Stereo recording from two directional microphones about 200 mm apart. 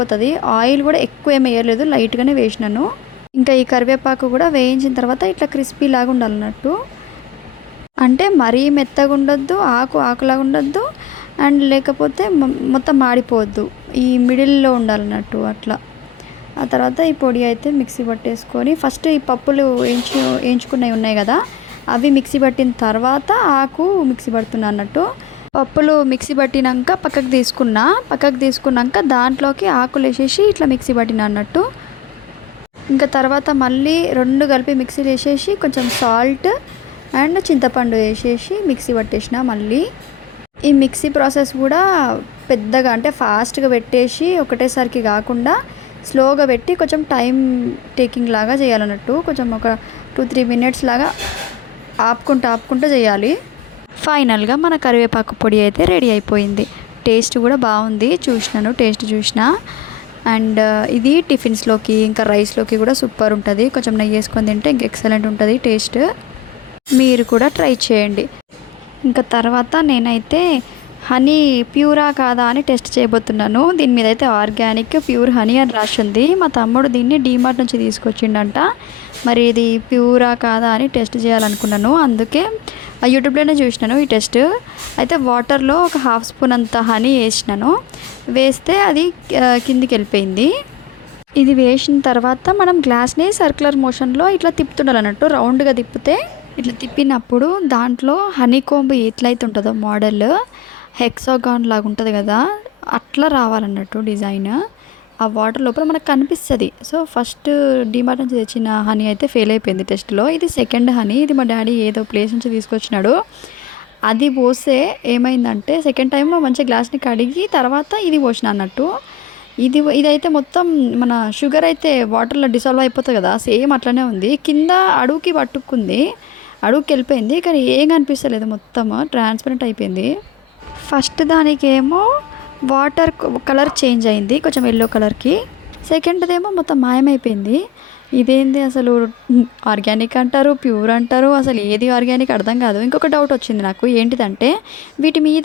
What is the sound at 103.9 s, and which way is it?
A woman's voice, 45° left (ahead or behind).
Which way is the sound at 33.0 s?
40° left (ahead or behind).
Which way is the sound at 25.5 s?
45° left (ahead or behind).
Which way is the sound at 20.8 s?
40° left (ahead or behind).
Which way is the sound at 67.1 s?
45° left (ahead or behind).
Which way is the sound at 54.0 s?
60° left (ahead or behind).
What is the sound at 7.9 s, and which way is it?
Speech, 45° left (ahead or behind).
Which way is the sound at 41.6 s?
35° left (ahead or behind).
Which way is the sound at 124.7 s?
40° left (ahead or behind).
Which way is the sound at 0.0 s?
35° left (ahead or behind).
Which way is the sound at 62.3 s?
40° left (ahead or behind).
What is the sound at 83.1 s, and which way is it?
Speech, 45° left (ahead or behind).